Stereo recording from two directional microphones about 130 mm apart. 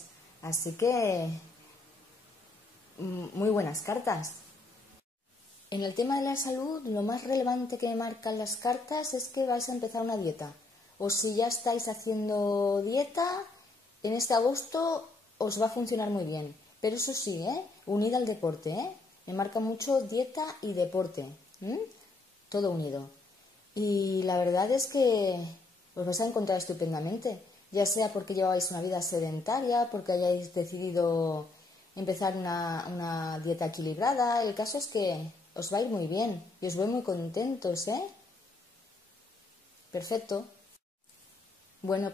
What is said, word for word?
Así que, muy buenas cartas. En el tema de la salud, lo más relevante que marcan las cartas es que vais a empezar una dieta. O si ya estáis haciendo dieta, en este agosto os va a funcionar muy bien. Pero eso sí, ¿eh? Unida al deporte, ¿eh? Me marca mucho dieta y deporte, ¿eh? Todo unido. Y la verdad es que os vais a encontrar estupendamente, ya sea porque lleváis una vida sedentaria, porque hayáis decidido empezar una, una dieta equilibrada. El caso es que os va a ir muy bien y os voy muy contentos, ¿eh? Perfecto. Bueno.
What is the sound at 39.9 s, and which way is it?
Speech, 25° left (ahead or behind).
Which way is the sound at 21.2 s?
25° left (ahead or behind).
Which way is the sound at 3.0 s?
20° left (ahead or behind).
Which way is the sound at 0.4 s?
25° left (ahead or behind).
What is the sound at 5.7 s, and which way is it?
Speech, 35° left (ahead or behind).